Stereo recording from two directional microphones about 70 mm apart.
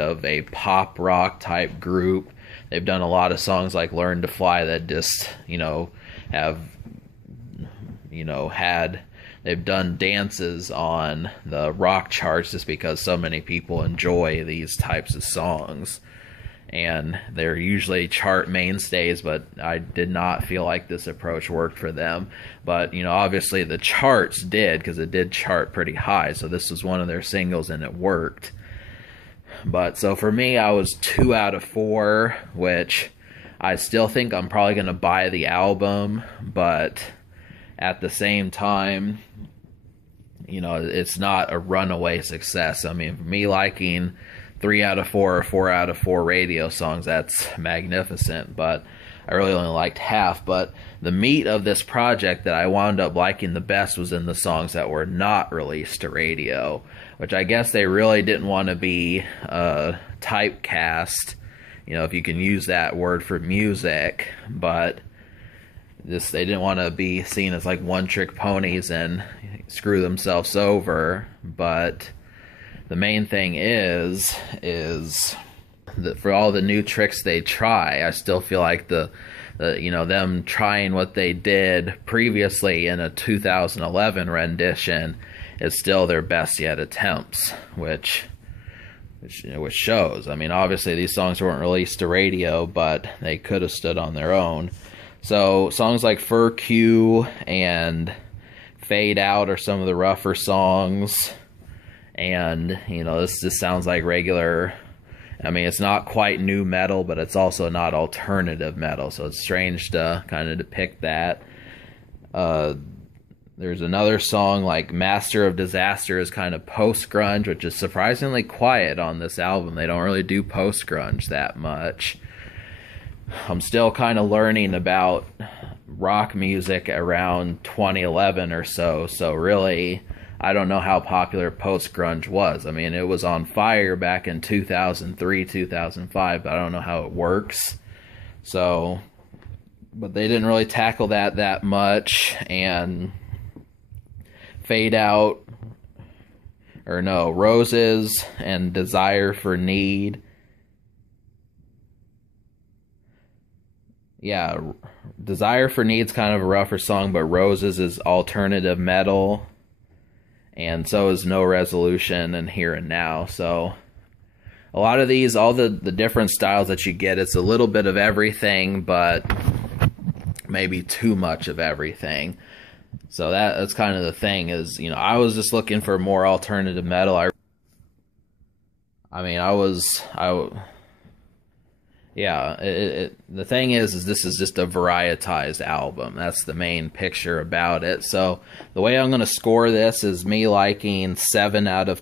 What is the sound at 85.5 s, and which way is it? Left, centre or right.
Speech, right.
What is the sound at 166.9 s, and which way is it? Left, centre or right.
Speech, centre.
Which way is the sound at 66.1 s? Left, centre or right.
Right.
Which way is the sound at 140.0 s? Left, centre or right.
Centre.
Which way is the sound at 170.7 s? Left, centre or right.
Centre.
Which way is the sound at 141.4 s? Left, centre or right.
Centre.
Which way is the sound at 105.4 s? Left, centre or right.
Right.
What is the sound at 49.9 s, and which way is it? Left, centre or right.
Speech, right.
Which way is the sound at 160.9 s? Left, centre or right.
Right.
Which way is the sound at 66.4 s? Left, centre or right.
Centre.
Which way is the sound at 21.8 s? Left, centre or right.
Centre.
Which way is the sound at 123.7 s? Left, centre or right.
Right.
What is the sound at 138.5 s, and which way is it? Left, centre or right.
Speech, right.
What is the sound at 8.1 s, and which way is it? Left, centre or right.
Speech, centre.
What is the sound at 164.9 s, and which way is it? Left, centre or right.
Speech, right.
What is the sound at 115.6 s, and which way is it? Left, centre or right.
Speech, right.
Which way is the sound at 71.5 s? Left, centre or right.
Right.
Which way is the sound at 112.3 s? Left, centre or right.
Right.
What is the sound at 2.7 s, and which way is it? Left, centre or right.
Speech, right.